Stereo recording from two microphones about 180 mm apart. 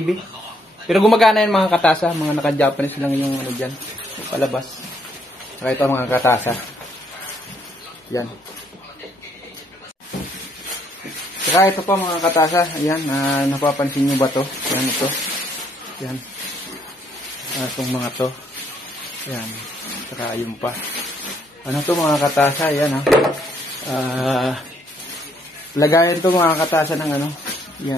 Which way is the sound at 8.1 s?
15° left (ahead or behind).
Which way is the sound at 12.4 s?
20° left (ahead or behind).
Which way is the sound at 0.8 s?
Centre (ahead or behind).